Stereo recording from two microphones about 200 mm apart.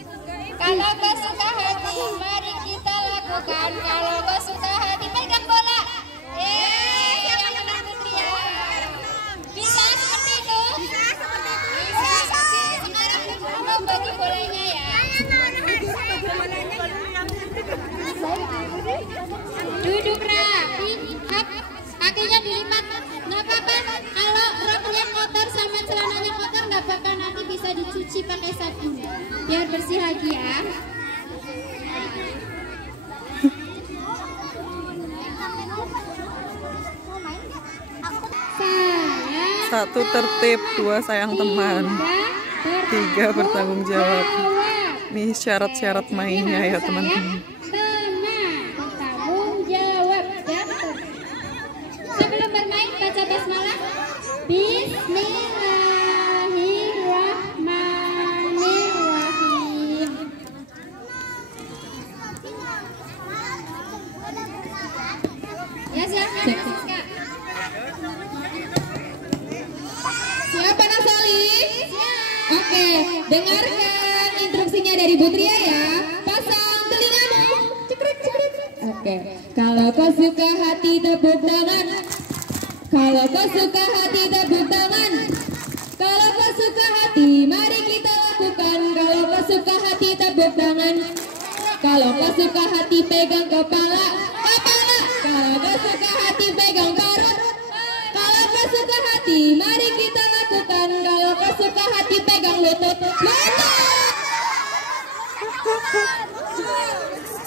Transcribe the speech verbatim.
Kalau kau suka hati, mari kita lakukan. Kalau kau suka hati, pegang bola. Eh, yang menang Putri ya. Bisa seperti itu? Bisa seperti itu. Bisa. Sekarang kamu bagi bolanya ya. Duduk rapi, kakinya dilipat. Nggak apa-apa. Kalau roknya kotor sama celananya kotor, nggak apa-apa, nanti bisa dicuci pakai sabun. Biar bersih lagi ya. Satu tertib, dua sayang teman, tiga bertanggung jawab. Nih syarat-syarat mainnya ya teman-teman. Bertanggung jawab dan sebelum bermain baca basmalah. Bismillahirrahmanirrahim. Ya silakan. Siap Anak Salih? Oke, dengarkan instruksinya dari Bu Tria ya. Pasang telingamu. Cekrek cekrek. Oke. Kalau kau suka hati tepuk tangan. Kalau kau suka hati tepuk tangan. Kalau kau suka hati mari kita lakukan. Kalau kau suka hati tepuk tangan. Kalau kau suka hati pegang kepala. Kepala. Kalau kau suka hati pegang perut. Kalau kau suka hati mari kita lakukan. Kalau kau suka hati pegang lutut. Lutut.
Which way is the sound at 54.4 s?
55° right (ahead or behind).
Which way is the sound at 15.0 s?
45° left (ahead or behind).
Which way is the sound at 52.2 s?
60° right (ahead or behind).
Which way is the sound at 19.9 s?
50° right (ahead or behind).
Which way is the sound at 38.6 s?
45° right (ahead or behind).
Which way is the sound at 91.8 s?
55° right (ahead or behind).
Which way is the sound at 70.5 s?
55° right (ahead or behind).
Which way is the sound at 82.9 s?
60° right (ahead or behind).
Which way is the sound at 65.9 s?
55° right (ahead or behind).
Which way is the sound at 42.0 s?
55° right (ahead or behind).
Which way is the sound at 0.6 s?
35° right (ahead or behind).